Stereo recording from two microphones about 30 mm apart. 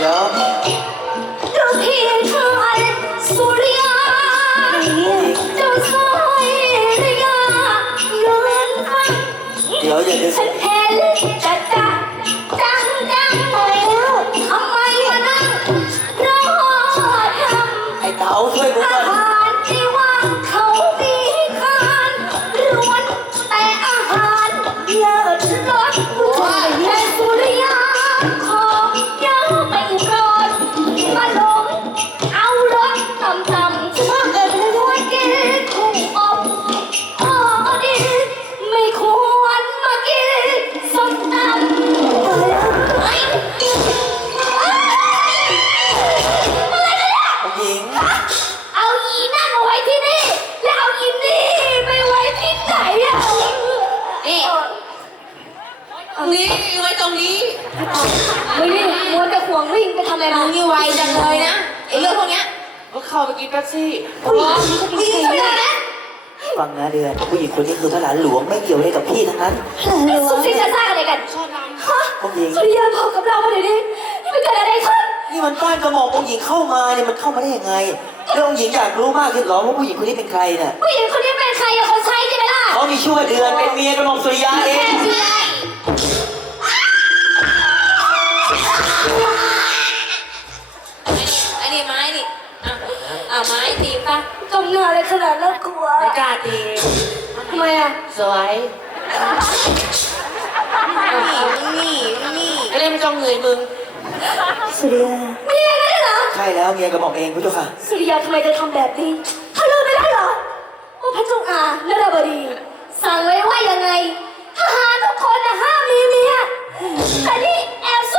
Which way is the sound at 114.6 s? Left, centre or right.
Right.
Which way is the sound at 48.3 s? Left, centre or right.
Right.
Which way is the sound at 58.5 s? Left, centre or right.
Right.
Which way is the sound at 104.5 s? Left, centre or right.
Centre.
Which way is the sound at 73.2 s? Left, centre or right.
Centre.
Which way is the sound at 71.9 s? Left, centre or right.
Right.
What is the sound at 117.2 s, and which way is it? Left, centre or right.
Speech, right.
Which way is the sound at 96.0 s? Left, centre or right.
Right.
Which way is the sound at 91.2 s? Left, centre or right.
Right.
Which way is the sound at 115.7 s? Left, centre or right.
Right.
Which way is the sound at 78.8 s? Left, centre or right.
Right.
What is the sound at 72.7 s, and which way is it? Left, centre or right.
Music, right.